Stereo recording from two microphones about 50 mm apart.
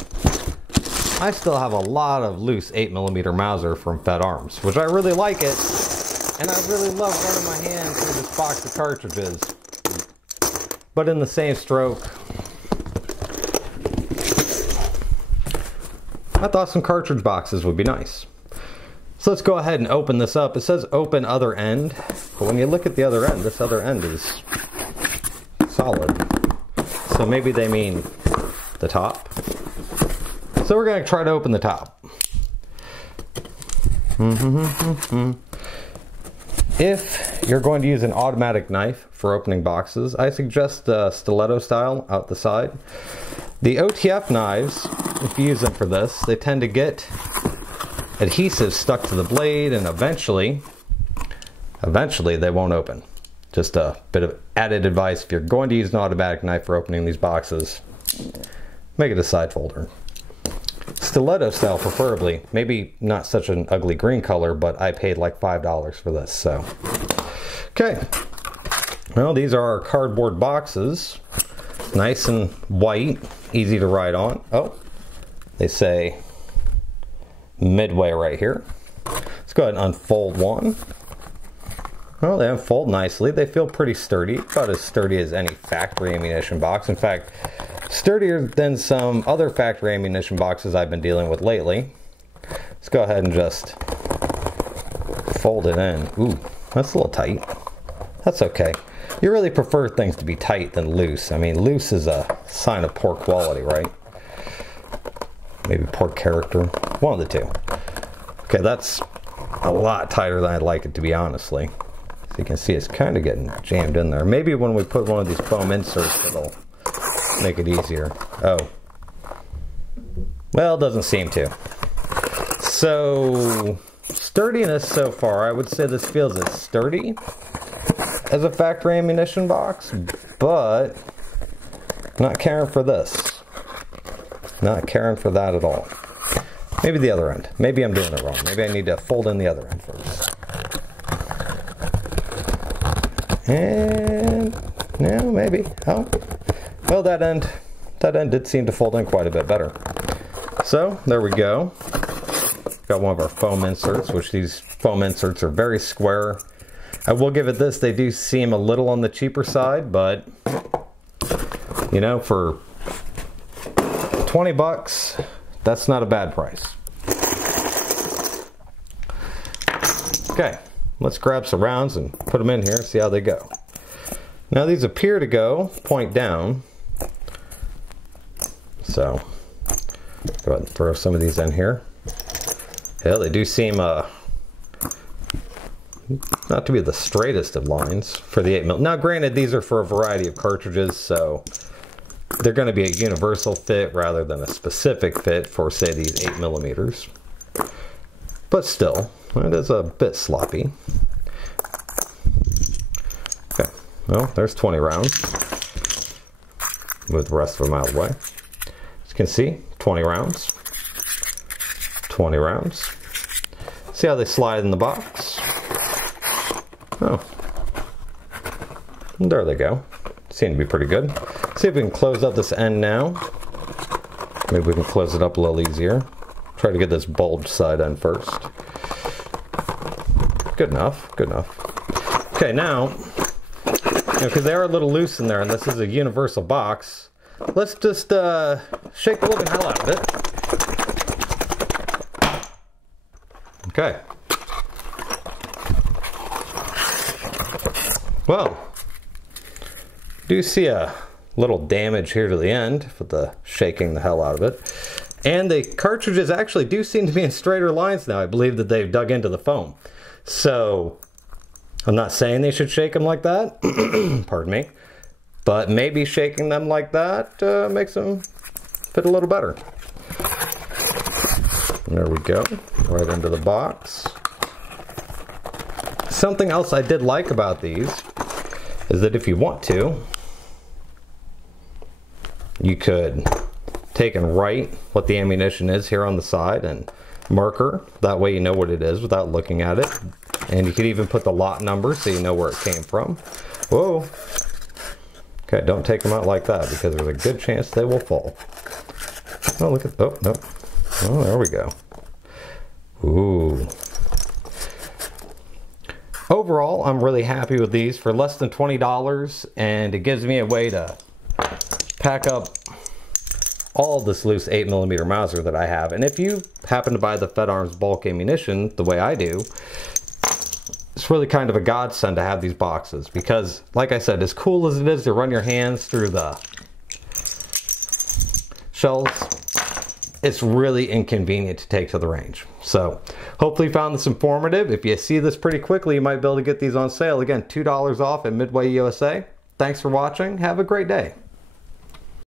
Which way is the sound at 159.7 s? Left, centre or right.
Centre.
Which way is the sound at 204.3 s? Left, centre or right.
Centre.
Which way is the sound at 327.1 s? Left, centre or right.
Right.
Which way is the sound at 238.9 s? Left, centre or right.
Centre.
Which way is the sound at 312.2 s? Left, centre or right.
Centre.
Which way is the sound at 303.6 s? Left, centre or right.
Centre.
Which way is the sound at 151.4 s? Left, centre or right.
Centre.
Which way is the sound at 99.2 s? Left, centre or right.
Centre.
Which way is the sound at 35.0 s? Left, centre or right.
Centre.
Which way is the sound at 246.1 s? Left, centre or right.
Right.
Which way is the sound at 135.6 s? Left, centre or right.
Right.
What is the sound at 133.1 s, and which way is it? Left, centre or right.
Tearing, right.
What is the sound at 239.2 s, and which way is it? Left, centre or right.
Speech, right.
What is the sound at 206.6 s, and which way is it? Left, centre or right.
Keys jangling, right.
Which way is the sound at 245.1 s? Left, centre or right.
Right.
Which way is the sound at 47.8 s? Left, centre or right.
Right.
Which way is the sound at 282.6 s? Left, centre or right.
Centre.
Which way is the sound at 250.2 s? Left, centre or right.
Centre.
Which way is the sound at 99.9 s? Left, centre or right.
Right.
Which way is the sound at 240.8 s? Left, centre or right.
Right.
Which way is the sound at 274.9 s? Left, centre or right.
Right.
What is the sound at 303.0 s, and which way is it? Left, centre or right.
Speech, centre.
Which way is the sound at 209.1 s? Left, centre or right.
Centre.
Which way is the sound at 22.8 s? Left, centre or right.
Right.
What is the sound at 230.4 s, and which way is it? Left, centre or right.
Speech, right.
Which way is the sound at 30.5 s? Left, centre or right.
Right.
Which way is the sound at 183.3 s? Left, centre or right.
Centre.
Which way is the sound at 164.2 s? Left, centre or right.
Right.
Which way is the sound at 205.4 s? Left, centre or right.
Right.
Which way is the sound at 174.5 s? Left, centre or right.
Centre.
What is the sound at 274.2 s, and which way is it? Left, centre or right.
Computer keyboard, right.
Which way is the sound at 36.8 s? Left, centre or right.
Right.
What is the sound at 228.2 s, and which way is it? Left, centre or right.
Clip-clop, right.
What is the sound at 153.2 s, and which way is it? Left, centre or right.
Speech, right.